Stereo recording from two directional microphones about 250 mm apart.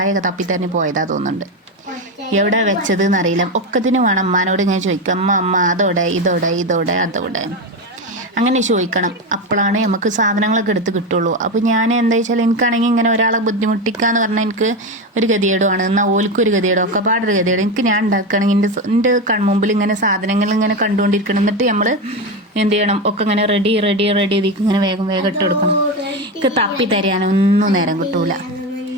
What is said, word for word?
ചായയൊക്കെ തപ്പിത്തന്നെ പോയതാ തോന്നുന്നുണ്ട്. എവിടെ വെച്ചത് എന്നറിയില്ല. ഒക്കത്തിന് വേണം അമ്മാനോട് ഇങ്ങനെ ചോദിക്കാം, അമ്മ അമ്മ അതോടെ ഇതോടെ ഇതോടെ അതോടെ അങ്ങനെ ചോദിക്കണം. അപ്പോഴാണ് നമുക്ക് സാധനങ്ങളൊക്കെ എടുത്ത് കിട്ടുള്ളൂ. അപ്പോൾ ഞാൻ എന്താ വെച്ചാൽ എനിക്കാണെങ്കിൽ ഇങ്ങനെ ഒരാളെ ബുദ്ധിമുട്ടിക്കാന്ന് പറഞ്ഞാൽ എനിക്ക് ഒരു ഗതികേടുമാണ്. എന്നാൽ ഓൽക്കൊരു ഗതികേടും ഒക്കെ പാടൊരു ഗതികേട്. എനിക്ക് ഞാൻ ഉണ്ടാക്കുകയാണെങ്കിൽ എൻ്റെ എൻ്റെ കൺമുമ്പിൽ ഇങ്ങനെ സാധനങ്ങൾ ഇങ്ങനെ കണ്ടുകൊണ്ടിരിക്കണം. എന്നിട്ട് നമ്മൾ എന്ത് ചെയ്യണം, ഒക്കെ ഇങ്ങനെ റെഡി റെഡി റെഡി ഇതിക്ക് ഇങ്ങനെ വേഗം വേഗം ഇട്ട് കൊടുക്കണം. എനിക്ക് തപ്പി തരാനൊന്നും നേരം കിട്ടൂല.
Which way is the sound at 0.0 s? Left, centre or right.
Right.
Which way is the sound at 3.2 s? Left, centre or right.
Right.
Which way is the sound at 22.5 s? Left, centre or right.
Right.